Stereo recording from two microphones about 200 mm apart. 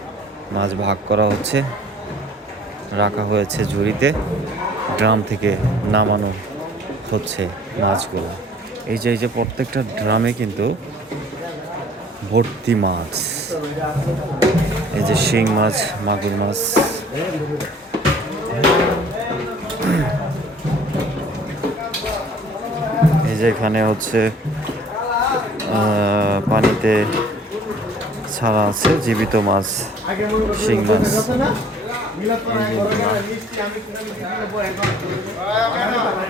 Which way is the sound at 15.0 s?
55° right (ahead or behind).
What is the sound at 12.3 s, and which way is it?
Speech, 55° right (ahead or behind).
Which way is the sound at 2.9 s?
60° right (ahead or behind).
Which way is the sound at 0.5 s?
65° right (ahead or behind).